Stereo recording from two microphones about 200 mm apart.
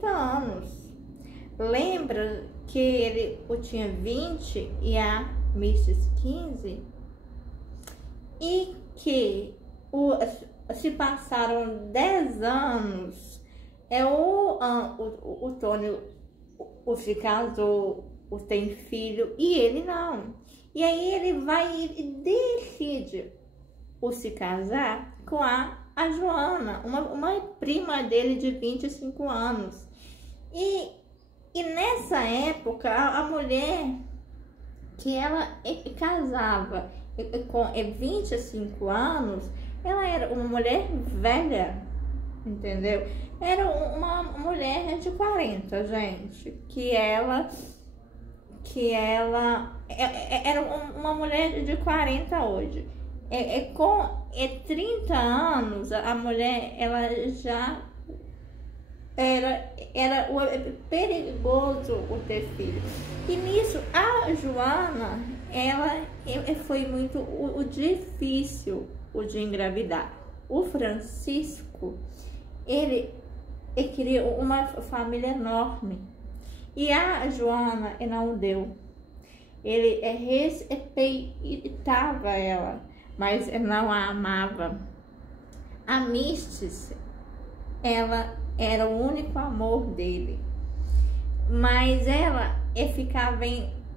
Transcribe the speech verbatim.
anos. Lembra que ele eu tinha vinte e a Misses quinze? E que o, se passaram dez anos, é o, o, o Tony o, se casou, o, tem filho, e ele não. E aí ele vai e decide o se casar com a, a Joana, uma, uma prima dele de vinte e cinco anos. E, e nessa época, a, a mulher que ela casava com vinte e cinco anos, ela era uma mulher velha, entendeu? Era uma mulher de quarenta, gente, que ela, que ela era uma mulher de quarenta hoje. É, é com é trinta anos, a mulher, ela já era, era perigoso o ter filho. E nisso, a Joana, ela foi muito o, o difícil o de engravidar. O Francisco, ele, ele queria uma família enorme. E a Joana, ele não deu. Ele respeitava ela, mas não a amava. A Mistes, ela era o único amor dele. Mas ela ficava em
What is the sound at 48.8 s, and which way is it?
A woman's voice, 10° left (ahead or behind).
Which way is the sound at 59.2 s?
15° left (ahead or behind).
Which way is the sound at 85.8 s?
10° left (ahead or behind).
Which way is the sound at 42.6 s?
10° left (ahead or behind).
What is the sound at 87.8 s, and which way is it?
A woman's voice, 10° left (ahead or behind).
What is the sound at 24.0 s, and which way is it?
A woman's voice, 10° left (ahead or behind).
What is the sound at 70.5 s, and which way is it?
A woman's voice, 10° left (ahead or behind).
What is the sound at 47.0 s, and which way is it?
A woman's voice, 10° left (ahead or behind).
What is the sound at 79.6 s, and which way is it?
A woman's voice, 10° left (ahead or behind).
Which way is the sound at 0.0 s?
10° left (ahead or behind).